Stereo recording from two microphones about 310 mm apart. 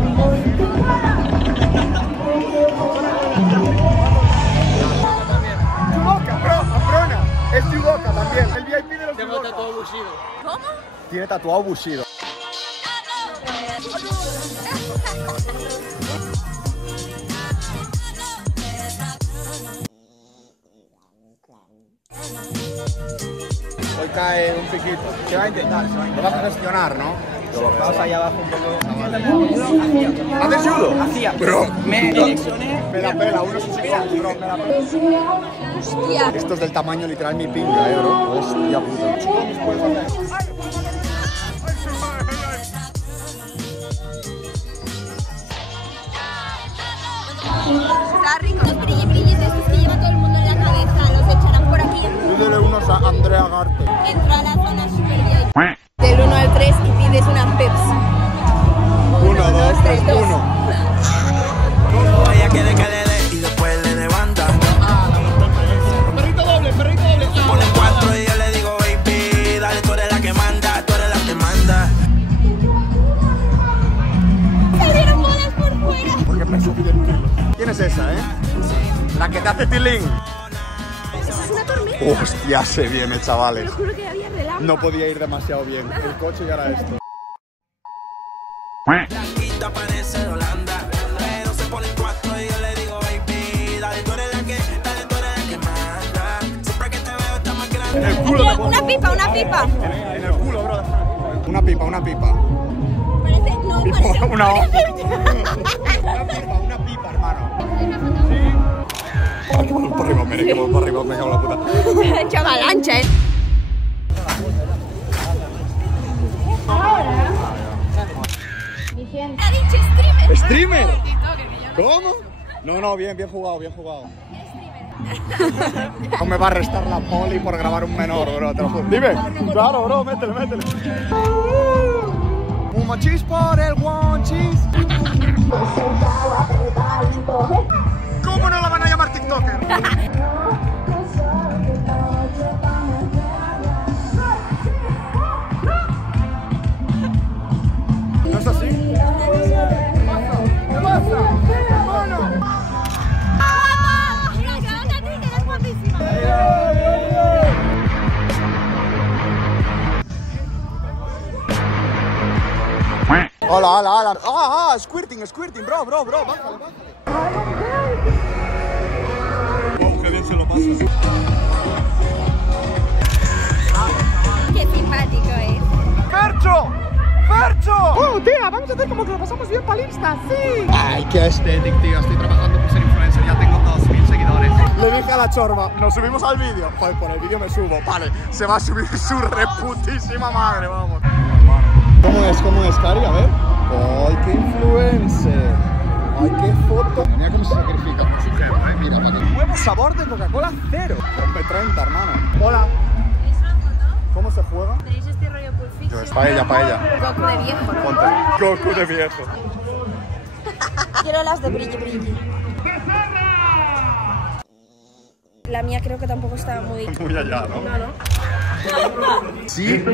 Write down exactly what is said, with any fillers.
Es tu boca también. El V I P de los Tengo tatuado Bushido. ¿Cómo? Tiene tatuado Bushido. Hoy cae un piquito. ¿Qué va a intentar? Lo vas a gestionar, ¿no? Vamos allá abajo un poco. ¿Haces judo? Hacía. Pero me eleccioné. Me la pela, uno se seca. Me la pela. Hostia. Esto es del tamaño literal mi pinga, eh, bro. Hostia puta. Está rico. Los brillis brillis de estos que lleva todo el mundo en la cabeza, los echarán por aquí. Pídele unos a Andrea Garte. Entra a la zona super V I P. Del uno al tres y pides una Pepsi. uno, dos, tres, uno. Ella quiere que le dé y después le levanta. Perrito doble, perrito doble. Pone cuatro y yo le digo, baby, dale, tú eres la que manda, tú eres la que manda. Salieron bolas por fuera. Porque pensó que ¿quién es esa, eh? La que te hace tilín. Eso es una tormenta. Hostia, se viene, chavales. Te lo juro que había relámpago. No podía ir demasiado bien. El coche ya era esto. Blanquita parece de Holanda, pero se pone cuatro y yo le digo, baby, dale, tú eres la que, dale, tú eres la que manda. Siempre que te veo está más grande. En el culo. Aquí, una pipa, una pipa. En el, en el culo, bro. Una pipa, una pipa. Parece, no, pipa, parece una hoja. Una pipa, una pipa, hermano. Sí. Ay, que vamos para arriba, mire, que vamos para arriba, me cago en la puta. Chavalancha, eh. Ahora. Ha dicho streamer. ¿Streamer? ¿Cómo? No, no, bien, bien jugado, bien jugado. No me va a arrestar la poli por grabar un menor, bro, te lo juro. Dime. Claro, bro, métele, métele. Un mochis por el guanchis. ¿Cómo no la van a llamar TikToker? ¿No es así? ¿Qué pasa? ¡Mono! ¡Vamos! ¡Mira, que la otra triste es guapísima! Hola, hola, hola. Ah, ah, squirting, squirting, bro, bro, bro, bájale, bájale. Wow, qué bien se lo pasa. Qué simpático es. ¡Fercho! ¡Fercho! ¡Oh, tía! Vamos a hacer como que lo pasamos bien para el Insta, ¡sí! ¡Ay, qué estético, tío! Estoy trabajando por ser influencer, ya tengo dos mil seguidores. Le dije a la chorba, nos subimos al vídeo. Joder, por el vídeo me subo. Vale, se va a subir su reputísima madre, vamos. ¿Cómo es? ¿Cómo es, Cari? A ver. ¡Ay, qué influencer! ¡Ay, qué foto! Mira cómo se sacrifica por su jefe, ¿eh? Mira, mira. Nuevo sabor de Coca-Cola cero. Ponme treinta, hermano. Hola. ¿Cómo se juega? ¿Tenéis este rollo Pulp Fiction? Para ella, para ella. Goku de viejo, ¿no? Póntelo. Goku de viejo. Quiero las de brilli brilli. La mía creo que tampoco estaba muy... Muy allá, ¿no? No, no. ¿Sí?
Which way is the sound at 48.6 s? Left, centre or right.
Centre.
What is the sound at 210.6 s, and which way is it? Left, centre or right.
Speech, centre.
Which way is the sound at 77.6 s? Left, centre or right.
Centre.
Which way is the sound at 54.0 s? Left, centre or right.
Centre.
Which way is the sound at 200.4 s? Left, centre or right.
Centre.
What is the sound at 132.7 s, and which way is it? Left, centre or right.
Music, centre.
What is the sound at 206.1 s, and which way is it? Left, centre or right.
Speech, centre.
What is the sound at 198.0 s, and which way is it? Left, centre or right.
Music, centre.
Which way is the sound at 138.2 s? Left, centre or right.
Centre.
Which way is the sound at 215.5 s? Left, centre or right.
Centre.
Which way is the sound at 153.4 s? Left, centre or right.
Centre.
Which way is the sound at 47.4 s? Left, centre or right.
Centre.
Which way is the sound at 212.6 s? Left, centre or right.
Right.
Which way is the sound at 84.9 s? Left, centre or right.
Centre.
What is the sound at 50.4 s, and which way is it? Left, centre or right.
Vehicle, centre.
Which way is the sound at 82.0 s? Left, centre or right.
Centre.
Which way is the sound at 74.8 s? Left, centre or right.
Centre.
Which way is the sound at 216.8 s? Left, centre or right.
Centre.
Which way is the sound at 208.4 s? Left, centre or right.
Centre.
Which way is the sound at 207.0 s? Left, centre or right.
Centre.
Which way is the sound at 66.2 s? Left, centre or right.
Centre.